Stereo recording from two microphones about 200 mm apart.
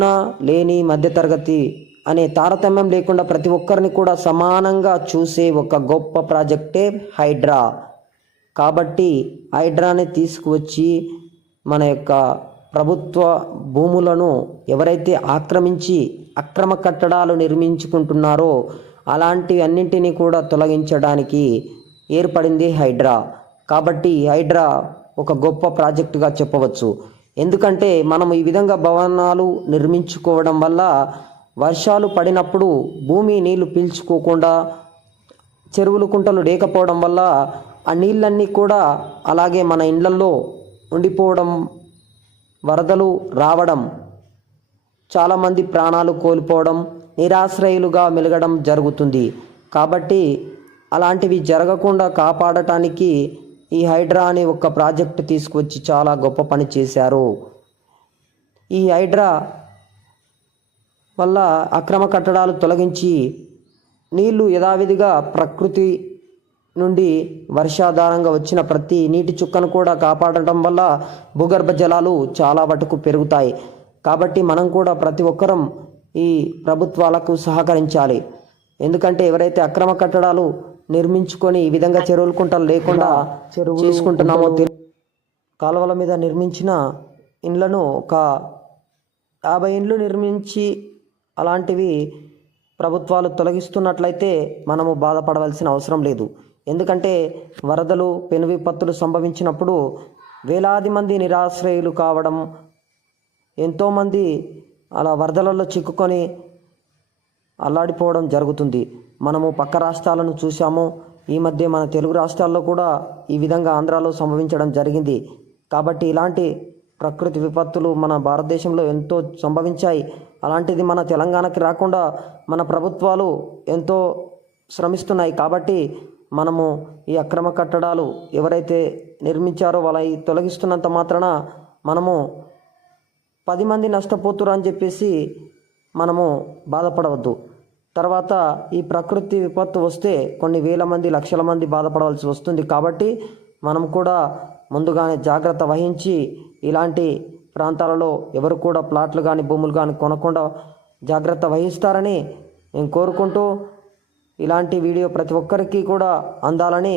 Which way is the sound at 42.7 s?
30° right (ahead or behind).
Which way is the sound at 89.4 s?
25° right (ahead or behind).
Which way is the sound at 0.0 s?
30° right (ahead or behind).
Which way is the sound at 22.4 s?
30° right (ahead or behind).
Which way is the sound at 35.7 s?
30° right (ahead or behind).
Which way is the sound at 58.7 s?
30° right (ahead or behind).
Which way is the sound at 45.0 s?
30° right (ahead or behind).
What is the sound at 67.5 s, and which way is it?
A man's voice, 30° right (ahead or behind).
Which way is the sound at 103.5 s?
25° right (ahead or behind).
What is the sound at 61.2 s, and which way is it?
A man's voice, 30° right (ahead or behind).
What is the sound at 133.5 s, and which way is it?
Speech, 25° right (ahead or behind).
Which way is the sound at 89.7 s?
25° right (ahead or behind).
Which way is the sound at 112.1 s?
25° right (ahead or behind).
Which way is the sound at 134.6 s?
25° right (ahead or behind).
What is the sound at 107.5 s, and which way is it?
Speech, 25° right (ahead or behind).